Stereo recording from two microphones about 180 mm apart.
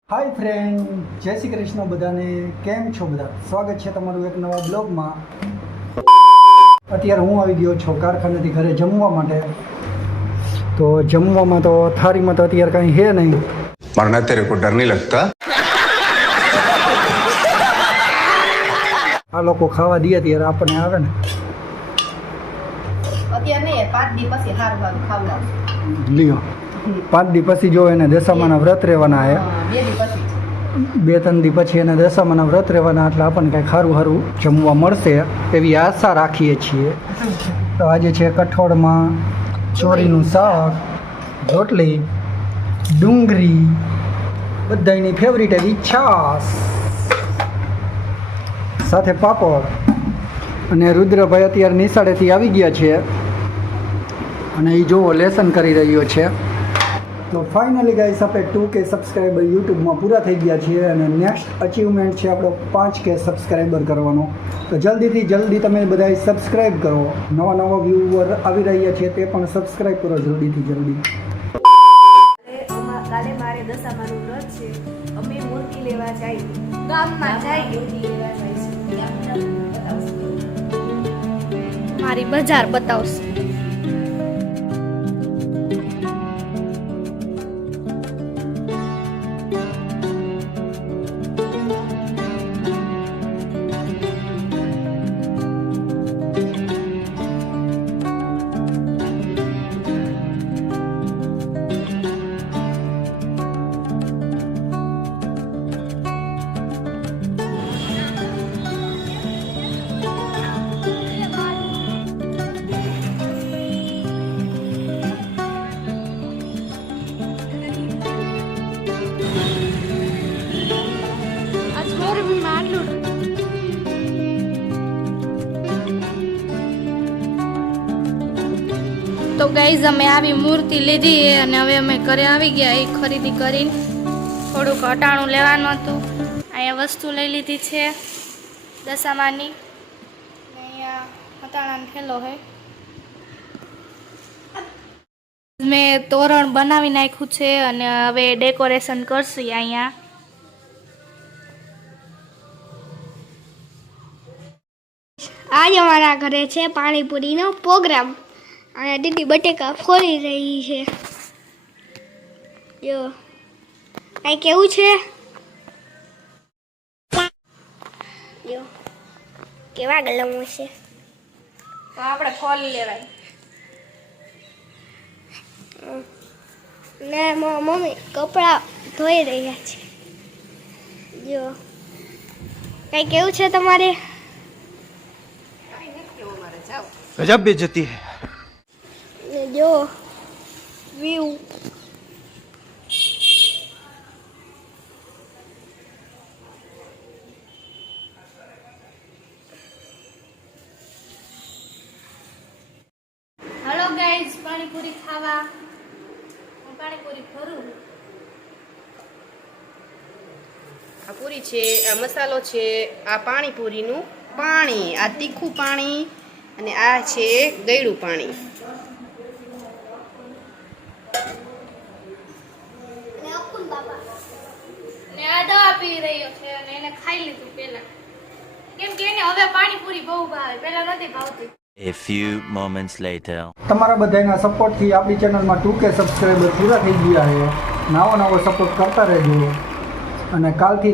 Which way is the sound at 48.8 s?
10° left (ahead or behind).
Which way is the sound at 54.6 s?
5° left (ahead or behind).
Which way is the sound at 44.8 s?
10° left (ahead or behind).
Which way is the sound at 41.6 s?
10° left (ahead or behind).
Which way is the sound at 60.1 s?
10° right (ahead or behind).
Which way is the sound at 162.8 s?
Centre (ahead or behind).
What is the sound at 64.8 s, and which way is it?
Speech, 15° right (ahead or behind).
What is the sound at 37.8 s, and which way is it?
A man's voice, 10° left (ahead or behind).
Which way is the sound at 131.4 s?
20° left (ahead or behind).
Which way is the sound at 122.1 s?
15° right (ahead or behind).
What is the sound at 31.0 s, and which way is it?
A man's voice, 10° left (ahead or behind).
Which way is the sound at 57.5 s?
10° right (ahead or behind).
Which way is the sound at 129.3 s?
25° left (ahead or behind).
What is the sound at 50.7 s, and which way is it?
A man's voice, 15° left (ahead or behind).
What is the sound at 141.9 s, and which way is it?
Speech, 5° right (ahead or behind).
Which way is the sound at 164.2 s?
5° right (ahead or behind).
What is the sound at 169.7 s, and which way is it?
Speech, 5° right (ahead or behind).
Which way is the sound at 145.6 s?
15° right (ahead or behind).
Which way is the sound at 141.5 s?
20° right (ahead or behind).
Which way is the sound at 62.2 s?
15° right (ahead or behind).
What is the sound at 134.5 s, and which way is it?
A woman's voice, centre (ahead or behind).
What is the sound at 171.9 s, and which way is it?
A woman's voice, 20° right (ahead or behind).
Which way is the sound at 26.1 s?
20° left (ahead or behind).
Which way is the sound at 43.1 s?
10° left (ahead or behind).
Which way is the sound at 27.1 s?
10° left (ahead or behind).